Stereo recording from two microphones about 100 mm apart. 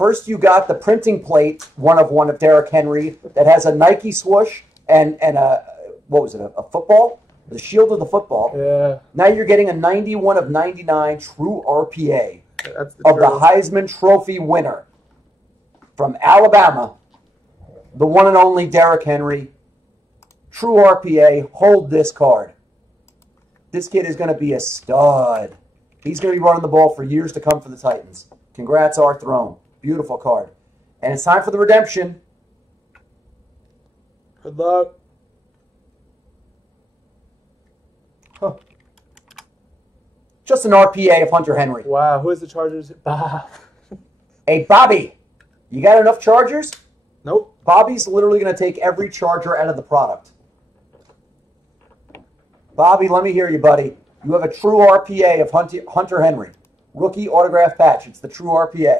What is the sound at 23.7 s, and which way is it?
Speech, 25° right (ahead or behind).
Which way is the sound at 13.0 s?
25° right (ahead or behind).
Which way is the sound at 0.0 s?
25° right (ahead or behind).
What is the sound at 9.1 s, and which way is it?
Speech, 25° right (ahead or behind).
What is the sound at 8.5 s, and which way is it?
Speech, centre (ahead or behind).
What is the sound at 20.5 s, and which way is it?
Speech, 25° right (ahead or behind).